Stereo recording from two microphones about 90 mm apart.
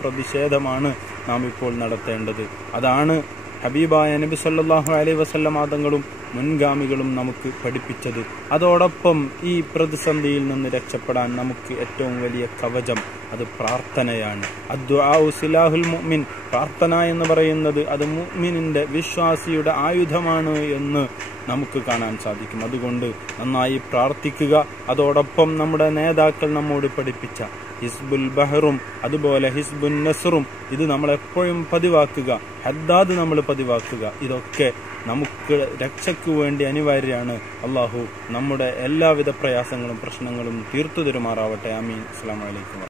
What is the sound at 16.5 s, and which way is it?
Speech, 25° left (ahead or behind).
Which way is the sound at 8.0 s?
25° left (ahead or behind).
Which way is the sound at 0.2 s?
25° left (ahead or behind).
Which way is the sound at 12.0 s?
30° left (ahead or behind).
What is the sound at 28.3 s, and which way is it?
Speech, 25° left (ahead or behind).